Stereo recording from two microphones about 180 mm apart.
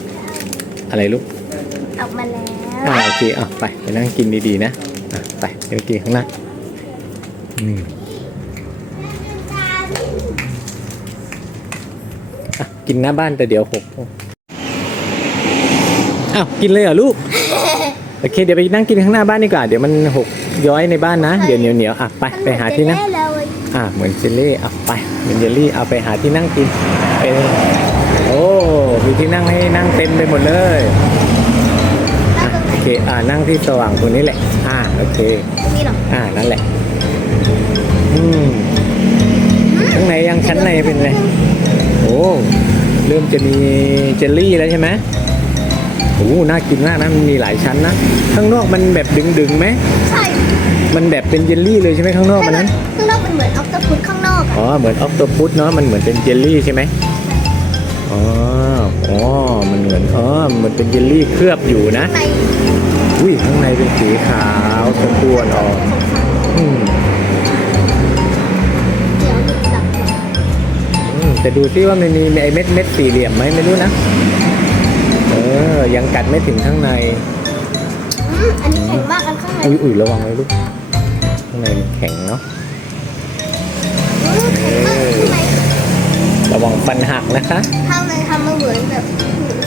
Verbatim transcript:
อะไรลูกออกมาแล้วอ่าโอเคอ่ะไปไปนั่งกินดีๆนะอ่ะไปไปกินข้างหน้าอืมอ่ะกินหน้าบ้านแต่เดี๋ยวหกอ้าวกินเลยเหรอลูกโอเคเดี๋ยวไปนั่งกินข้างหน้าบ้านดีกว่าเดี๋ยวมันหกย้อยในบ้านนะเดี๋ยวเหนียวเหนียวอ่ะไปไปหาที่นั่งอ่ะเหมือนเจลลี่อ่ะไปเหมือนเจลลี่เอาไปหาที่นั่งกินไปโอ้มีที่นั่งให้นั่งเต็มไปหมดเลยอ่ะโอเคอ่ะนั่งที่สว่างตรงนี้แหละอ่ะโอเคนี่หรออ่ะนั่นแหละอืมข้างในยังชั้นในเป็นไงโอ้เริ่มจะมีเจลลี่แล้วใช่ไหมโอ้น่ากินมากนะมันมีหลายชั้นนะข้างนอกมันแบบดึงๆไหมใช่มันแบบเป็นเจลลี่เลยใช่ไหมข้างนอกมันนั้นข้างนอกมันเหมือนออคโตพุสข้างนอกอ๋อเหมือนออคโตพุสเนาะมันเหมือนเป็นเจลลี่ใช่ไหมอ๋ออ๋อมันเหมือนอ๋อมันเป็นเจลลี่เคลือบอยู่นะอุ้ยข้างในเป็นสีขาวตะกวนออกอืมแต่ดูซิว่ามันมีไอเม็ดเม็ดสี่เหลี่ยมไหมไม่รู้นะเออยังกัดไม่ถึงข้างในอันนี้แข็งมากกันข้างในอุ้ยอุ้ยระวังเลยลูกข้างในมันแข็งเนาะระวังฟันหักนะคะข้างในทำมาเหมือนแบบ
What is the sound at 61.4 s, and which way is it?
Speech, 10° left (ahead or behind).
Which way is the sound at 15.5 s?
60° left (ahead or behind).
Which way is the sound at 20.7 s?
10° left (ahead or behind).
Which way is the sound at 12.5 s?
10° left (ahead or behind).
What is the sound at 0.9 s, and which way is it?
Speech, 10° left (ahead or behind).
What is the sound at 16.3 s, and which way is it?
Speech, 5° left (ahead or behind).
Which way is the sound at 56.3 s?
5° left (ahead or behind).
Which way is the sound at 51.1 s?
15° left (ahead or behind).